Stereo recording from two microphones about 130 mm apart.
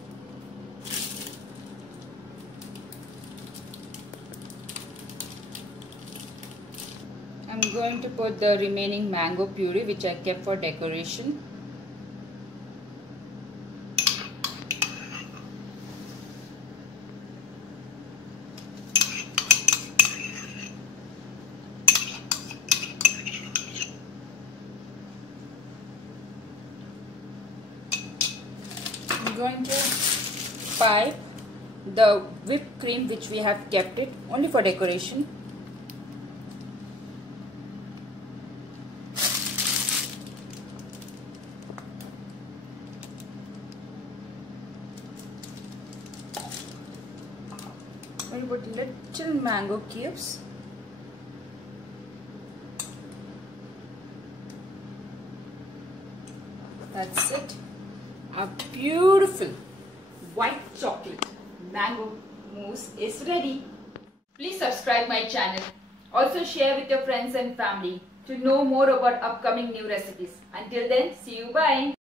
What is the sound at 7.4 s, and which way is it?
Dishes, 50° right (ahead or behind).